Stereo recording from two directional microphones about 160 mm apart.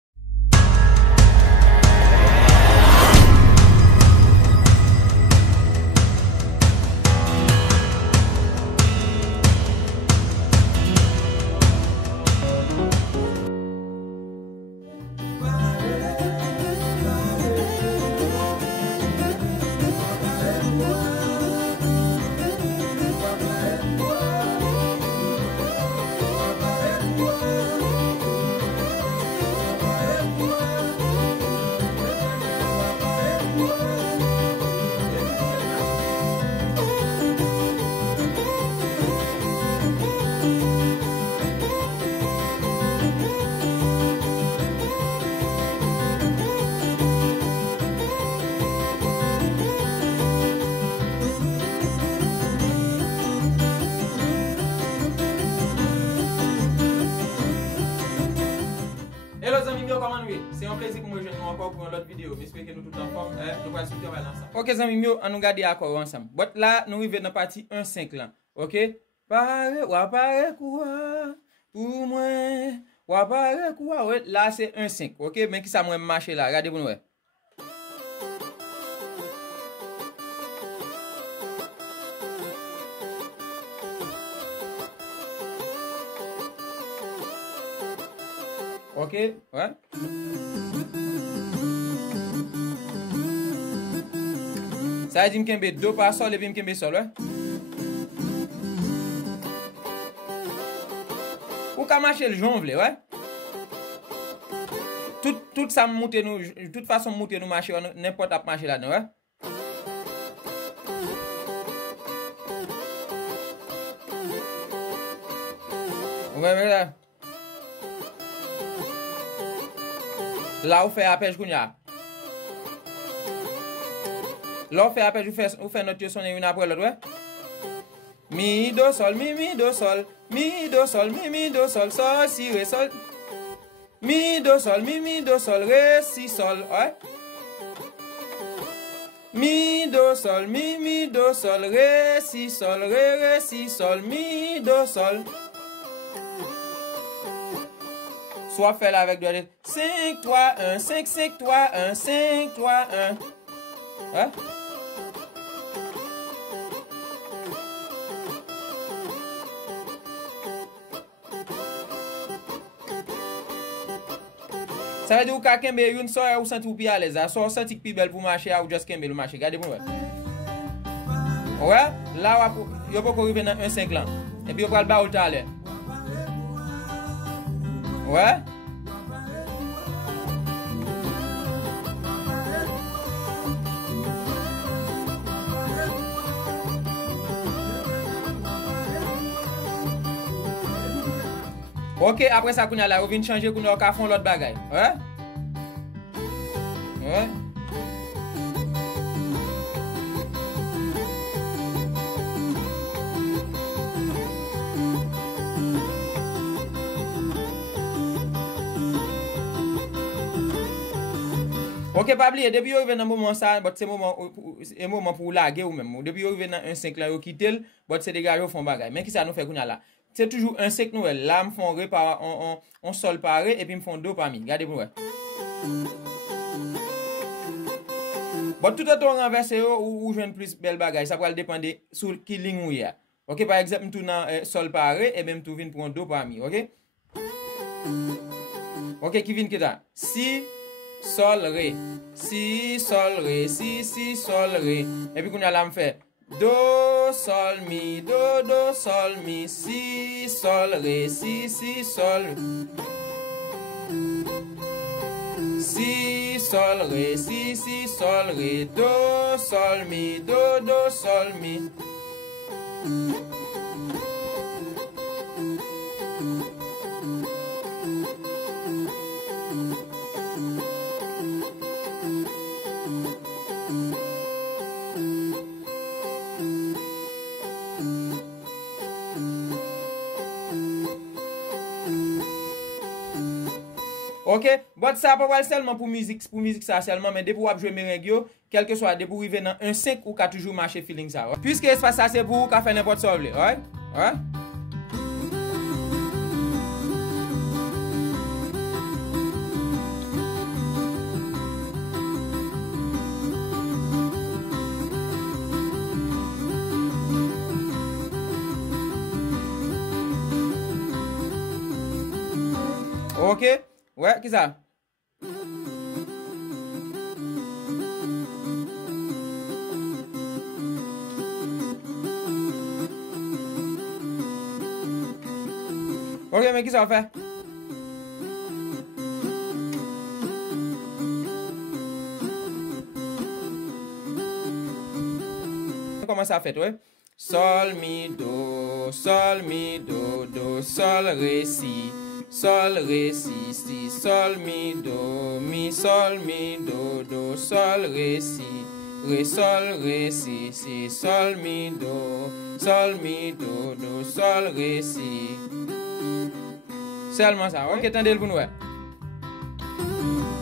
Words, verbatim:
C'est un plaisir pour moi de nous encore pour une autre vidéo. J'espère que nous tout en forme. Nous allons discuter ensemble. Ok, les amis, on nous garder accord ensemble. But là, nous arrivons dans la partie un cinq là. Ok? Pare, wa pare quoi? Pour moi, wa pare quoi? Là, c'est un cinq. Ok? Mais qui ça m'a marché là? Regardez pour nous. Ok, ouais. Ça veut dire que je do par sol et puis je sol, ouais. Ou ka marcher le jongle, ouais. Tout, tout ça monte nous, toute façon monter nous marcher, n'importe à marcher là-dedans, ouais. Ouais, ouais, là. Là, vous faites appel, je Là, vous faites appel, vous faites notre son une après l'autre, ouais. Mi, do, sol, mi, mi, do, sol. Mi, do, sol, mi, mi, do, sol. Sol, si, ré, sol. Mi, do, sol, mi, mi, do, sol. Ré, si, sol, ouais. Mi, do, sol, mi, mi, do, sol. Ré, si, sol, ré, ré, si, sol. Mi, do, sol. Soit fait là avec doigt de cinq, trois, un, cinq, cinq, trois, un, cinq, trois, un. Hein? Ça veut dire que quelqu'un a une soeur ou senti ou à l'aise. Soit senti que plus belle pour marcher ou juste qu'un le marcher. Regardez pour moi. Ouais? Là, vous pouvez arriver dans un cinq là. Et puis vous pouvez le bas au talent. Ouais. Ok, après ça, vous allez changer pour nous faire l'autre bagaille. Ouais. Alright? Ok, pas oublier, depuis vous arrivez dans moment ça, c'est un moment un moment pour laguer ou même. Depuis vous arrivez dans un cinq là, vous quittez, c'est dégagé au fond bagage. Mais qui ça nous fait qu'on a là? C'est toujours un cinq nouvelle. Là, me font réparer on on sol paré et puis me font do parmi. Regardez pour moi. Bon tout autant renverser ou ou joindre plus belle bagage, ça va dépendre sur qui ligne ou ya. OK, par exemple, tout dans sol paré et même tout vient pour do parmi, OK? OK, qui vient qui là? Si sol ré, si sol ré, si si sol ré. Et puis qu'on a là me fait do sol mi, do do sol mi, si sol ré, si si sol, si sol ré, si si sol ré, do sol mi, do do sol mi. OK, bon ça pas seulement pour musique pour musique ça seulement mais depuis pour jouer merengue quel que soit depuis pour arriver dans un cinq ou qu'a toujours marcher feeling ça. Ouais? Puisque espace ça c'est pour qu'a faire n'importe quoi, ouais? Ouais? OK? Ouais, qui ça? OK, mais qui ça va faire? Comment ça fait, ouais? Sol, mi, do, sol, mi, do, do, sol, ré, si. Sol, ré, si, si, sol, mi, do, mi, sol, mi, do, do, sol, ré, si, ré, sol, ré, si, si, sol, mi, do, sol, mi, do, do, sol, ré, si. Seulement ça, ok, attendez le pour nous.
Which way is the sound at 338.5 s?
60° left (ahead or behind).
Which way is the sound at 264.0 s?
25° right (ahead or behind).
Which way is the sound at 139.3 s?
70° left (ahead or behind).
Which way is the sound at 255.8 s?
70° left (ahead or behind).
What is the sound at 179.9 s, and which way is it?
Music, 35° right (ahead or behind).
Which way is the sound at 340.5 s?
65° left (ahead or behind).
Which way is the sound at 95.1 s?
75° left (ahead or behind).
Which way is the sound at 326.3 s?
60° left (ahead or behind).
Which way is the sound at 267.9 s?
25° right (ahead or behind).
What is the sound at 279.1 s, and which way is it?
Music, 25° right (ahead or behind).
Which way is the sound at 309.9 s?
30° right (ahead or behind).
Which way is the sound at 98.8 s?
35° right (ahead or behind).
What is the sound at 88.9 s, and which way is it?
Speech, 80° left.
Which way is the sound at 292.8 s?
60° left (ahead or behind).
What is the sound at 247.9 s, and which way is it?
Music, 80° left.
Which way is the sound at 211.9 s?
65° left (ahead or behind).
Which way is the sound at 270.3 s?
25° right (ahead or behind).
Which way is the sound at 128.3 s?
70° left (ahead or behind).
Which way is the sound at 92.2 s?
25° right (ahead or behind).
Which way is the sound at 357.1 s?
60° left (ahead or behind).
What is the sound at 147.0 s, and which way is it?
Music, 20° right (ahead or behind).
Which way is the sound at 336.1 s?
60° left (ahead or behind).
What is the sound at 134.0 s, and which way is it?
Speech, 65° left (ahead or behind).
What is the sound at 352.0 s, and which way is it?
Music, 45° left (ahead or behind).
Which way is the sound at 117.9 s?
30° right (ahead or behind).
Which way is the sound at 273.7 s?
30° right (ahead or behind).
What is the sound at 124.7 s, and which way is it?
Speech, 70° left (ahead or behind).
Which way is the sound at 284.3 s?
65° left (ahead or behind).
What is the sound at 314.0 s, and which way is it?
Speech, 65° left (ahead or behind).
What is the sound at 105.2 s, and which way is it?
Speech, 70° left (ahead or behind).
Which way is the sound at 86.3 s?
25° right (ahead or behind).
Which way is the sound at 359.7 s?
30° right (ahead or behind).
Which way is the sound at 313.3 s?
60° left (ahead or behind).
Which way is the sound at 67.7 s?
75° left (ahead or behind).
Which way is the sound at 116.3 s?
65° left (ahead or behind).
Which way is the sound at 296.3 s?
30° right (ahead or behind).